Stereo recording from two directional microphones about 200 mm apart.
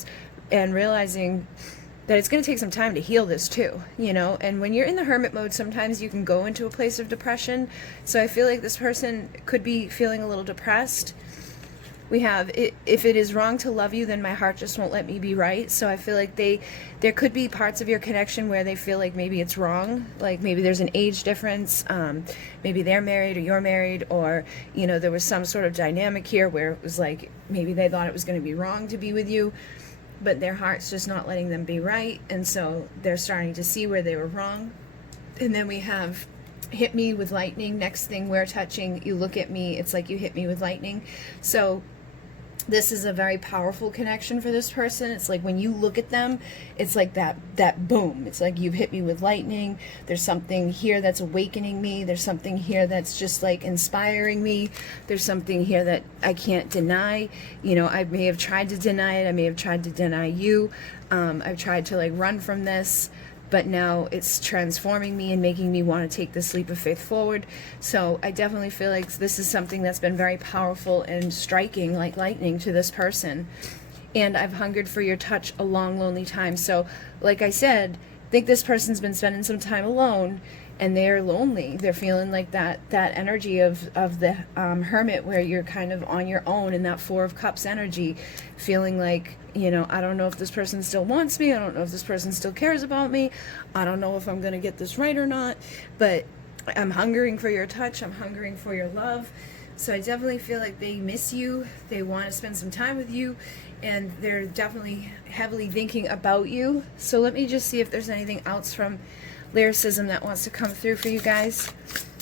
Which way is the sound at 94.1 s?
35° left (ahead or behind).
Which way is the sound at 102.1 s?
50° left (ahead or behind).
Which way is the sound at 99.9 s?
45° left (ahead or behind).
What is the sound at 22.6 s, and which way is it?
Speech, 55° left (ahead or behind).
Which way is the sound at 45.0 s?
45° left (ahead or behind).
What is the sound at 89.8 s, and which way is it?
Speech, 50° left (ahead or behind).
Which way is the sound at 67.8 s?
50° left (ahead or behind).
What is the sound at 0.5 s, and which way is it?
A woman's voice, 50° left (ahead or behind).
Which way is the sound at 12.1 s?
50° left (ahead or behind).